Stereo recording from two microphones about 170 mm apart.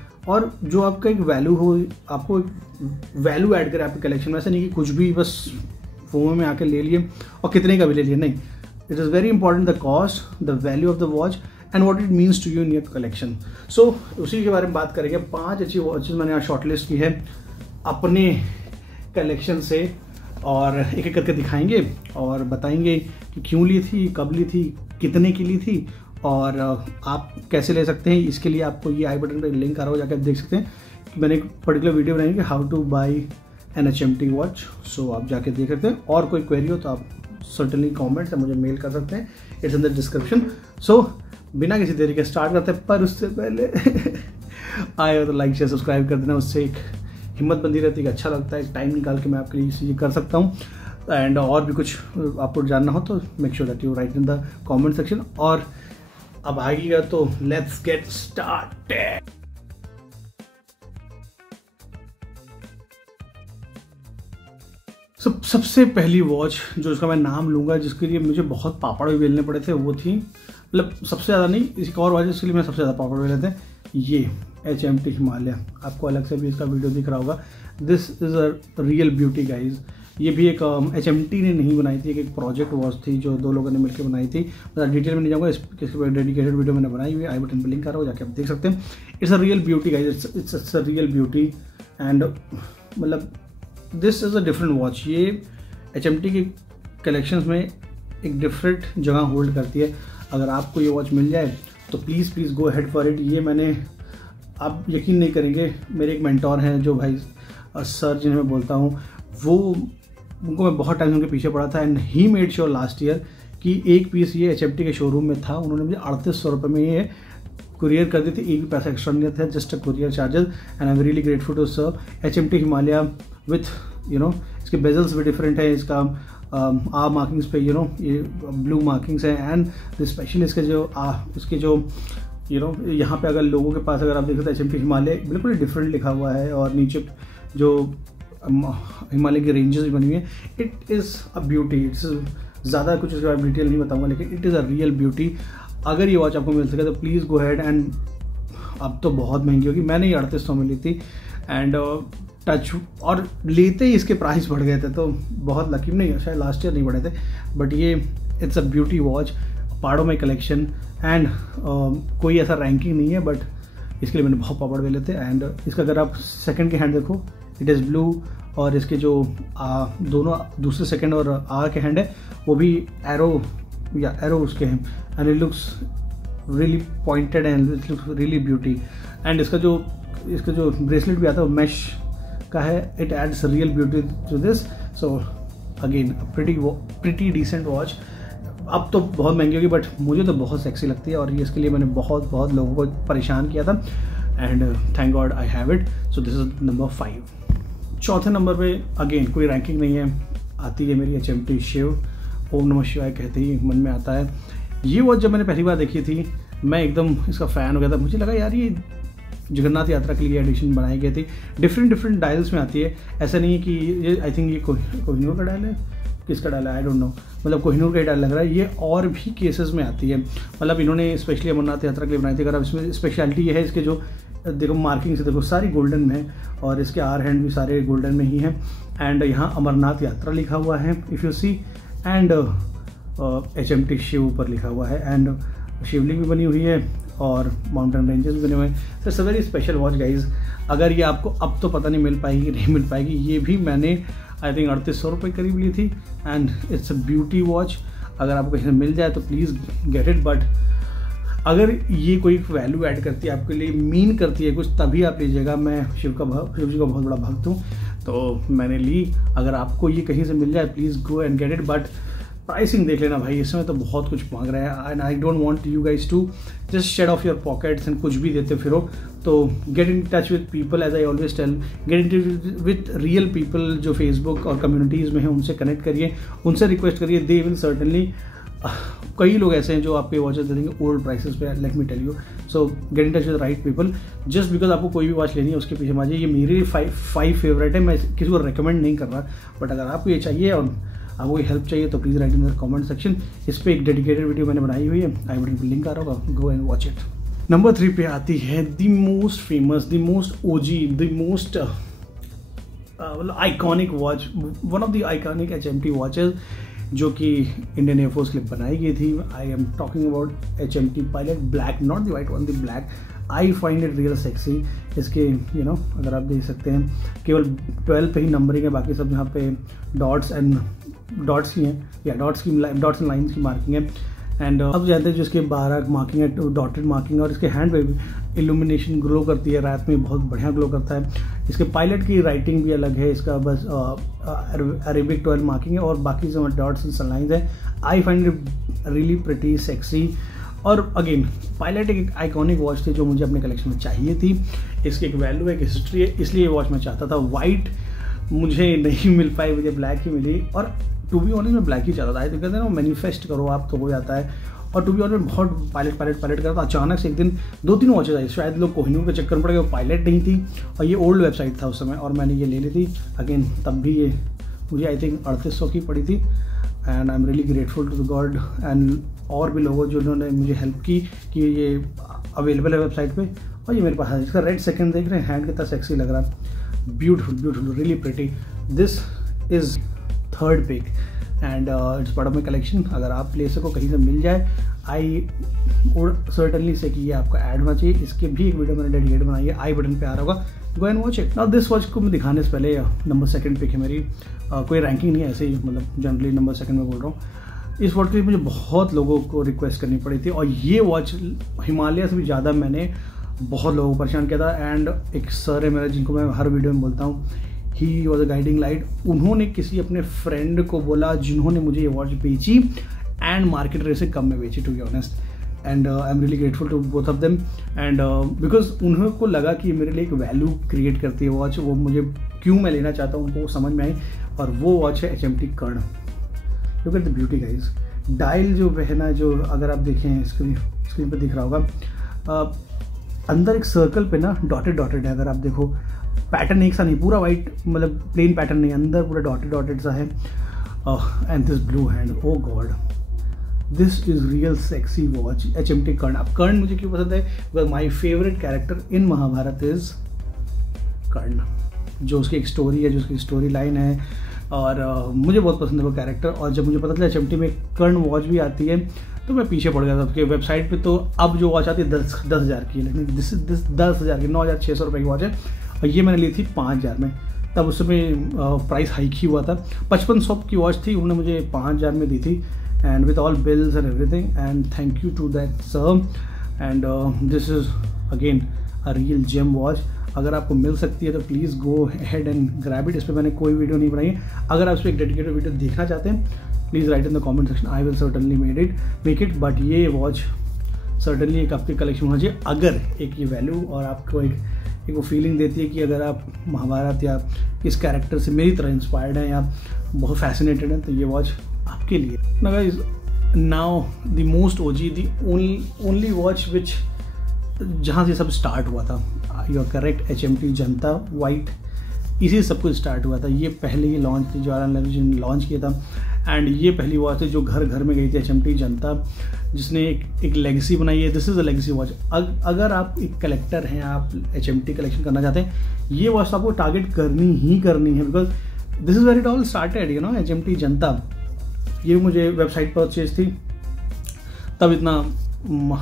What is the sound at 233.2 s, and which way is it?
Speech, 15° left (ahead or behind).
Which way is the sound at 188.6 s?
5° left (ahead or behind).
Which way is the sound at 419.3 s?
10° left (ahead or behind).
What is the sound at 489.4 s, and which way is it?
Speech, 15° left (ahead or behind).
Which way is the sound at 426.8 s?
15° left (ahead or behind).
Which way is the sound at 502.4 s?
5° left (ahead or behind).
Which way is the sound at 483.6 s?
15° left (ahead or behind).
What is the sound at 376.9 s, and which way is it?
A man's voice, 5° left (ahead or behind).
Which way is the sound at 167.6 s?
5° left (ahead or behind).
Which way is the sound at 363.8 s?
15° left (ahead or behind).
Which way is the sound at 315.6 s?
Centre (ahead or behind).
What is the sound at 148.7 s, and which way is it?
Speech, centre (ahead or behind).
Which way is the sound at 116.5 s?
Centre (ahead or behind).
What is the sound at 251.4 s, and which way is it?
Speech, 5° left (ahead or behind).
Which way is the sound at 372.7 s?
5° left (ahead or behind).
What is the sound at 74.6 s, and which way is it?
Speech, 20° left (ahead or behind).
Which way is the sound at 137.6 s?
5° left (ahead or behind).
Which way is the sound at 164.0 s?
10° left (ahead or behind).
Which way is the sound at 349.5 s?
15° left (ahead or behind).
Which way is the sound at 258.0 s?
5° left (ahead or behind).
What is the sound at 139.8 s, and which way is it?
Speech, 5° left (ahead or behind).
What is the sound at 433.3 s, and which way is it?
Speech, 15° left (ahead or behind).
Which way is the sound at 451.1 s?
Centre (ahead or behind).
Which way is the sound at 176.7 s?
Centre (ahead or behind).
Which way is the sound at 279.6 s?
5° left (ahead or behind).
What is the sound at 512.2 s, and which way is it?
Speech, 5° left (ahead or behind).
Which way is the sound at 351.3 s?
5° left (ahead or behind).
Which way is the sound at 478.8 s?
10° left (ahead or behind).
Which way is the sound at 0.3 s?
10° left (ahead or behind).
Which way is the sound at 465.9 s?
10° left (ahead or behind).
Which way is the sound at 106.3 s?
Centre (ahead or behind).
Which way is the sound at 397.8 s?
5° left (ahead or behind).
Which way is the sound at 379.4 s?
5° left (ahead or behind).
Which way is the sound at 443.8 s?
15° left (ahead or behind).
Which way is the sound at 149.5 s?
15° left (ahead or behind).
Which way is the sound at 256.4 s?
15° left (ahead or behind).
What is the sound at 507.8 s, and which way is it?
Speech, 5° left (ahead or behind).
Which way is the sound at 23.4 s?
10° left (ahead or behind).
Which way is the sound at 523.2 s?
Centre (ahead or behind).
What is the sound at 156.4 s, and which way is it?
Speech, 5° left (ahead or behind).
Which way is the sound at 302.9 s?
10° left (ahead or behind).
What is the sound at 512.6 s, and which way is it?
Speech, 5° left (ahead or behind).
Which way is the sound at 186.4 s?
5° left (ahead or behind).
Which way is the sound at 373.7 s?
15° left (ahead or behind).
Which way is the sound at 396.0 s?
10° left (ahead or behind).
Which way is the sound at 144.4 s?
5° left (ahead or behind).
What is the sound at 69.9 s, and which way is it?
Speech, 10° left (ahead or behind).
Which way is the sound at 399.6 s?
15° left (ahead or behind).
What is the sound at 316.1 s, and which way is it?
Speech, 15° left (ahead or behind).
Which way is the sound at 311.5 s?
10° left (ahead or behind).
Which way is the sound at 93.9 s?
5° left (ahead or behind).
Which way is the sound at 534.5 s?
5° left (ahead or behind).